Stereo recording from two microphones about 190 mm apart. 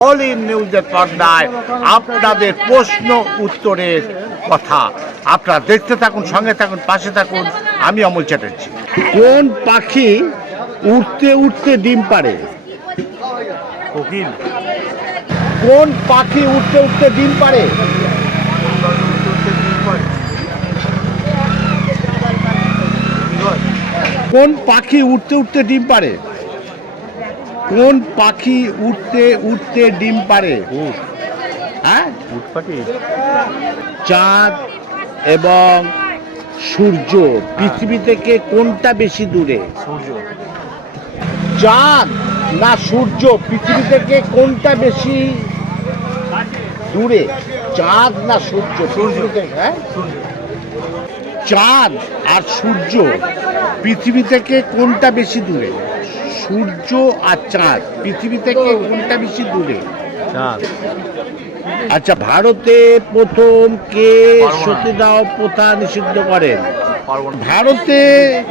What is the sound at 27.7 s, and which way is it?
A man's voice, 50° left (ahead or behind).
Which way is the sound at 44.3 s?
40° left (ahead or behind).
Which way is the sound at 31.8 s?
55° left (ahead or behind).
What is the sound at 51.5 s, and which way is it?
Speech, 50° left (ahead or behind).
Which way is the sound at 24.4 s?
50° left (ahead or behind).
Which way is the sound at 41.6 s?
40° left (ahead or behind).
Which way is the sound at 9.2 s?
55° right (ahead or behind).